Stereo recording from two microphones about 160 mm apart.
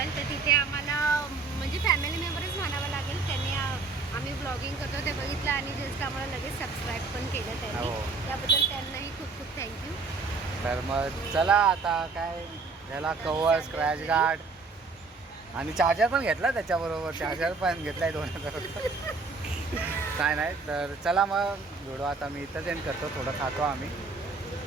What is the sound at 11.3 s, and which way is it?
Speech, 5° right (ahead or behind).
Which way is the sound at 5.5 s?
15° left (ahead or behind).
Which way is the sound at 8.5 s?
90° left.